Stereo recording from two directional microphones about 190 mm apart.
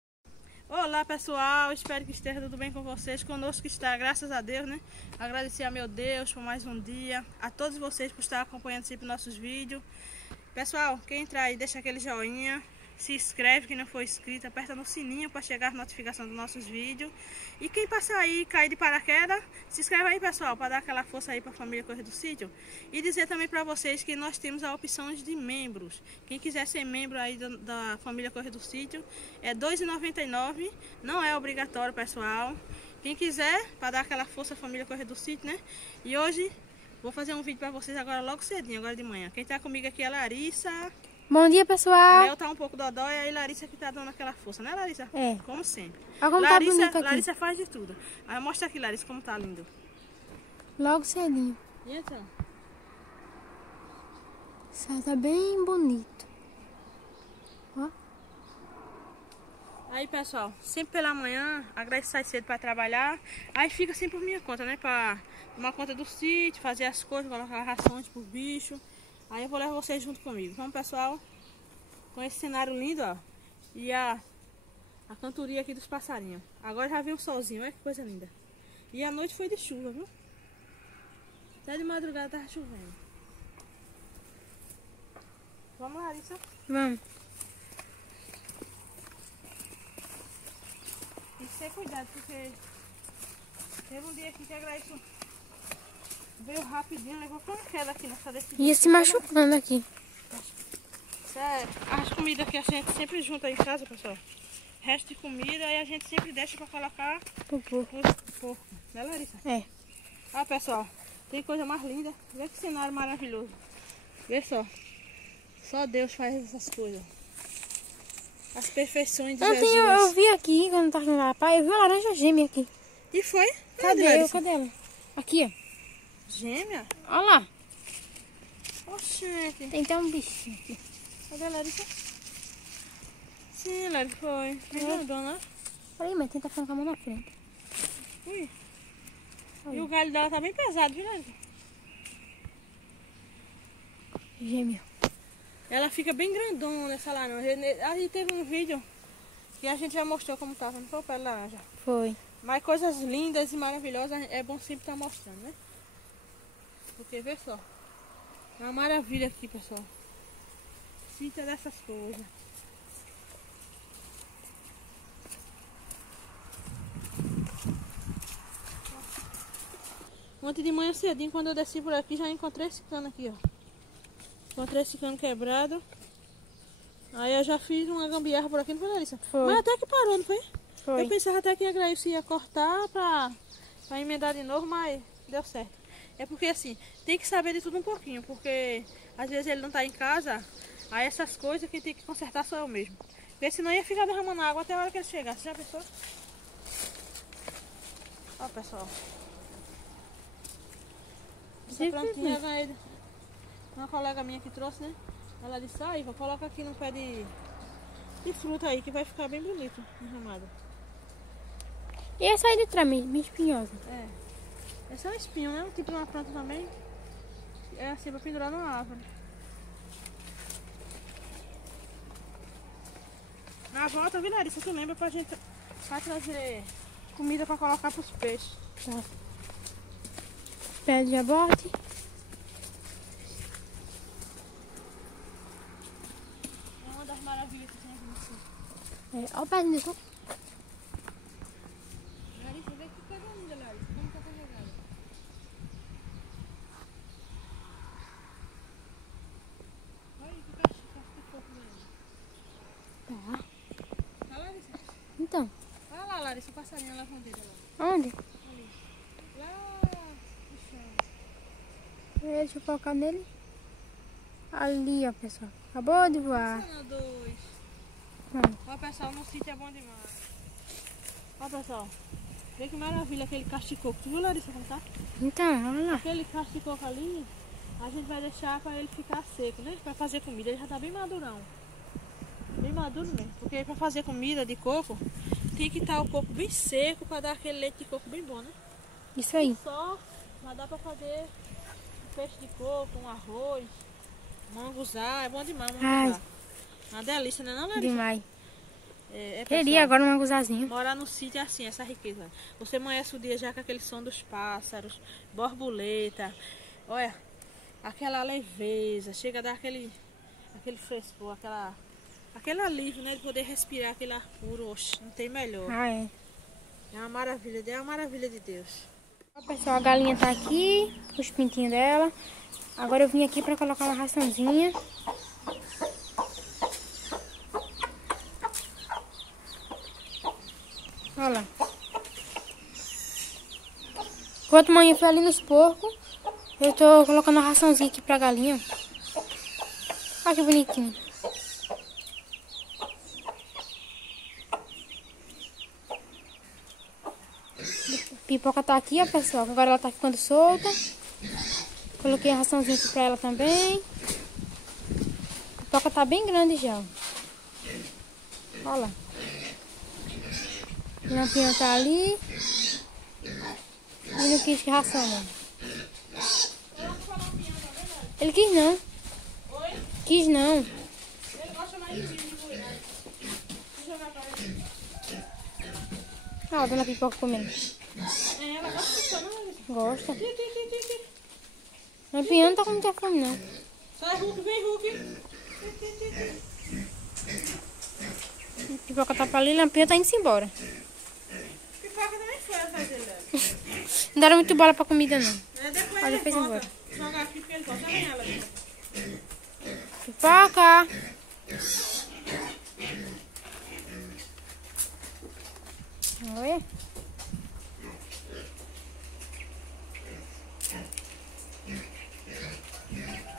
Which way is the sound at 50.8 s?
20° left (ahead or behind).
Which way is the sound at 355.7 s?
10° left (ahead or behind).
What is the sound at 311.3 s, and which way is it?
Speech, 10° right (ahead or behind).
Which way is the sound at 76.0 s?
15° right (ahead or behind).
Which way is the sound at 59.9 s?
35° right (ahead or behind).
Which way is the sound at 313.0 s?
40° left (ahead or behind).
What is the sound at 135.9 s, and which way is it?
Speech, 20° left (ahead or behind).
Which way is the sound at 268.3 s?
15° left (ahead or behind).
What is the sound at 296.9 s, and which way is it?
A woman's voice, centre (ahead or behind).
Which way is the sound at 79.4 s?
30° right (ahead or behind).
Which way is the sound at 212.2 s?
10° left (ahead or behind).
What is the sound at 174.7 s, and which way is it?
Speech, 30° left (ahead or behind).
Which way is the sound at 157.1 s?
60° left (ahead or behind).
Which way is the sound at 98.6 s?
15° left (ahead or behind).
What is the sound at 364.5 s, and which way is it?
Speech, 10° left (ahead or behind).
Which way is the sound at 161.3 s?
55° left (ahead or behind).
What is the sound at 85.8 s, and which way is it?
Speech, 15° right (ahead or behind).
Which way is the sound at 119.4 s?
10° left (ahead or behind).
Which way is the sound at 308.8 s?
Centre (ahead or behind).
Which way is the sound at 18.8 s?
Centre (ahead or behind).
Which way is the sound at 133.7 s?
35° left (ahead or behind).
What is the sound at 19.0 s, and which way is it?
Speech, 15° left (ahead or behind).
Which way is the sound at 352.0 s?
10° left (ahead or behind).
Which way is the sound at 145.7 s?
45° left (ahead or behind).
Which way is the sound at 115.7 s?
45° right (ahead or behind).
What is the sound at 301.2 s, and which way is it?
Speech, 10° right (ahead or behind).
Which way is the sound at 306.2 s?
10° left (ahead or behind).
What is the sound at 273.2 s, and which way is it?
Speech, 30° left (ahead or behind).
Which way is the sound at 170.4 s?
30° left (ahead or behind).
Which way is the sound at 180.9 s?
35° left (ahead or behind).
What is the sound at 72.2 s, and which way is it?
A woman's voice, 15° left (ahead or behind).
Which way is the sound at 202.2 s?
25° left (ahead or behind).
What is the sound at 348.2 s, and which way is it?
Speech, 10° left (ahead or behind).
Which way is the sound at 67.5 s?
Centre (ahead or behind).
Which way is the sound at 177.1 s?
30° left (ahead or behind).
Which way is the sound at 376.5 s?
15° left (ahead or behind).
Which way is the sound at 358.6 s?
15° left (ahead or behind).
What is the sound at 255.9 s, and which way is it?
Clip-clop, 10° left (ahead or behind).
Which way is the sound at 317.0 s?
10° right (ahead or behind).